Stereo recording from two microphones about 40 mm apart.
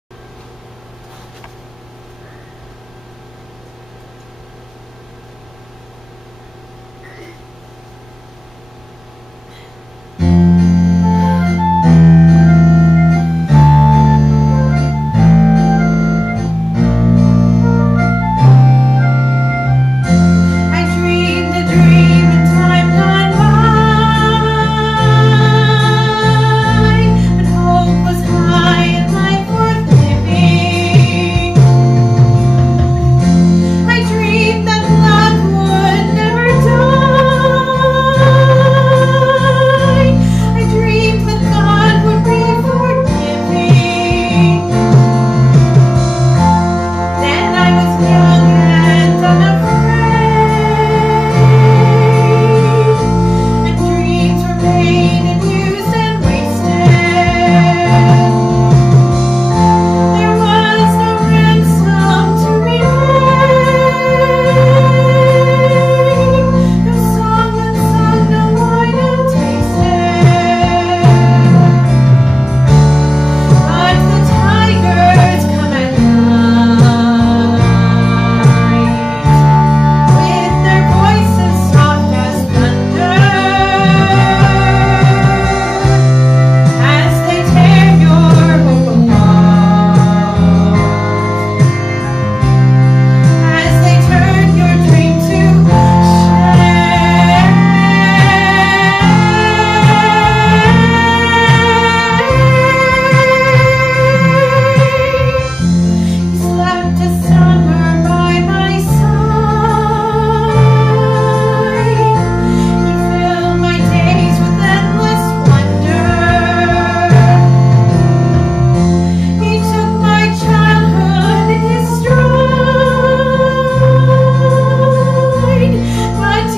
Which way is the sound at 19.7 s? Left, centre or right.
Centre.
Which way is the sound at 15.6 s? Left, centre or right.
Centre.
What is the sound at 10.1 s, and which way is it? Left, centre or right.
Music, centre.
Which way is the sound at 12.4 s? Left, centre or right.
Right.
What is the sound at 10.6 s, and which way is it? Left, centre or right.
Music, centre.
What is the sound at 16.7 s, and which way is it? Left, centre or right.
Music, centre.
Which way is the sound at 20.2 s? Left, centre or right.
Centre.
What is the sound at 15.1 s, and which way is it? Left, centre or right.
Music, centre.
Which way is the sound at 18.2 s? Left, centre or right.
Centre.